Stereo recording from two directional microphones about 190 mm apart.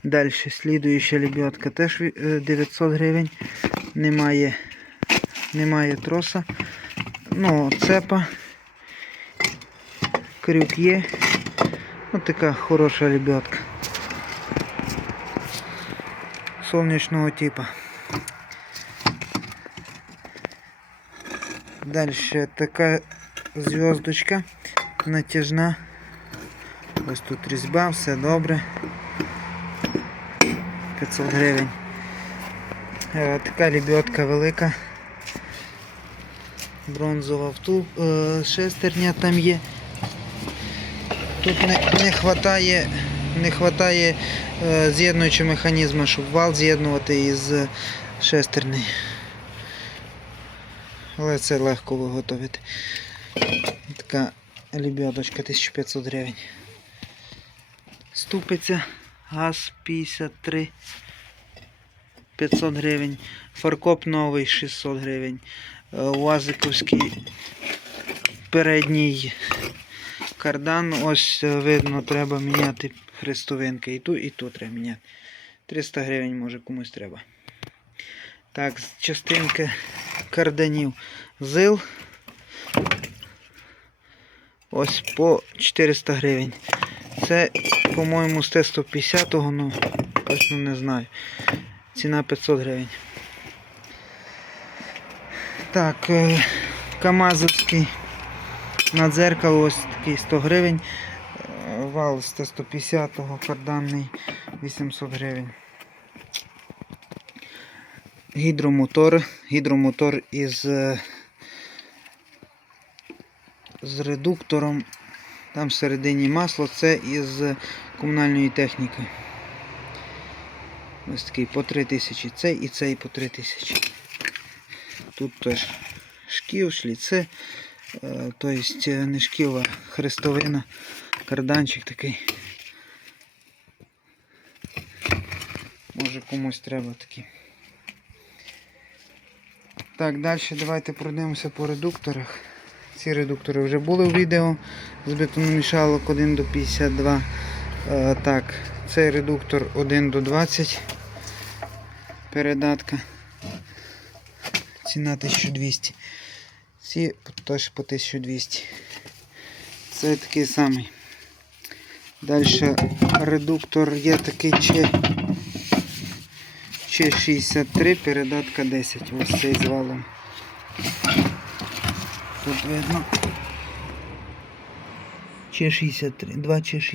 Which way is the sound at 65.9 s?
15° left (ahead or behind).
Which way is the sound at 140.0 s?
5° right (ahead or behind).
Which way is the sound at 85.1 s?
10° left (ahead or behind).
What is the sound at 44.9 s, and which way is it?
Speech, 5° right (ahead or behind).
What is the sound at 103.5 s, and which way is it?
Speech, 5° right (ahead or behind).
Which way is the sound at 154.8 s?
25° right (ahead or behind).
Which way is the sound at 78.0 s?
5° right (ahead or behind).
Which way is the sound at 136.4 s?
5° right (ahead or behind).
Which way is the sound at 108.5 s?
Centre (ahead or behind).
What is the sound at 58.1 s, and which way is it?
Speech, 10° right (ahead or behind).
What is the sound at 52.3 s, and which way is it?
Speech, 5° right (ahead or behind).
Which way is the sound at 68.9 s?
5° right (ahead or behind).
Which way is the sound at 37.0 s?
5° left (ahead or behind).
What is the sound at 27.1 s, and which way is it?
Speech, 15° right (ahead or behind).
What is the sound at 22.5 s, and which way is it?
Speech, 10° right (ahead or behind).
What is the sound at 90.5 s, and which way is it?
Speech, 10° right (ahead or behind).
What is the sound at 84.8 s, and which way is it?
Speech, 10° right (ahead or behind).